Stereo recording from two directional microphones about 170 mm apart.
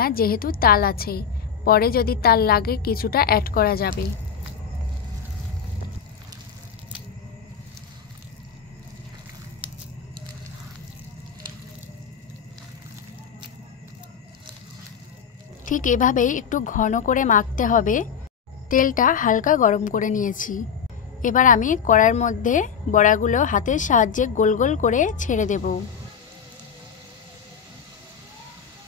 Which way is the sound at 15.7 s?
50° left (ahead or behind).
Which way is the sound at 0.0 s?
60° left (ahead or behind).